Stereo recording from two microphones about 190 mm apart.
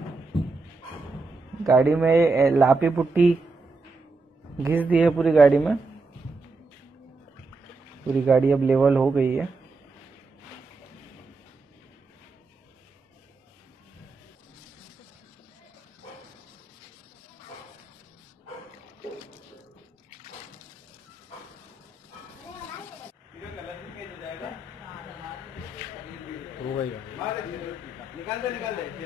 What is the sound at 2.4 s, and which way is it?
Speech, centre (ahead or behind).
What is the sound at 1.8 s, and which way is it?
A man's voice, 5° right (ahead or behind).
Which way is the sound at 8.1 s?
5° right (ahead or behind).